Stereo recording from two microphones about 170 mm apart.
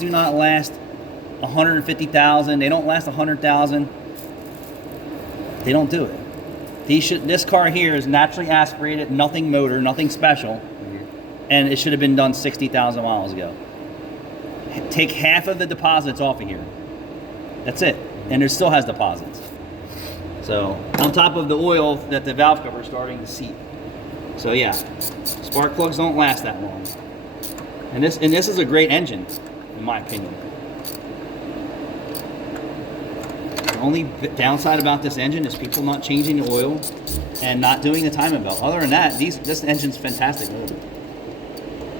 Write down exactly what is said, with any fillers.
do not last one hundred fifty thousand. They don't last one hundred thousand. They don't do it. These should, this car here is naturally aspirated, nothing motor, nothing special, mm-hmm. and it should have been done sixty thousand miles ago. Take half of the deposits off of here. That's it. Mm-hmm. And it still has deposits. So, on top of the oil that the valve cover is starting to seep. So yeah, spark plugs don't last that long. And this, and this is a great engine, in my opinion. The only downside about this engine is people not changing the oil and not doing the timing belt. Other than that, these, this engine's fantastic.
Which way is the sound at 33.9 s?
40° left (ahead or behind).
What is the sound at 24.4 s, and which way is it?
Speech, 35° left (ahead or behind).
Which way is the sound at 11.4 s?
45° left (ahead or behind).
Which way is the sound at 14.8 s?
45° left (ahead or behind).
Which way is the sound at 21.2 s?
45° left (ahead or behind).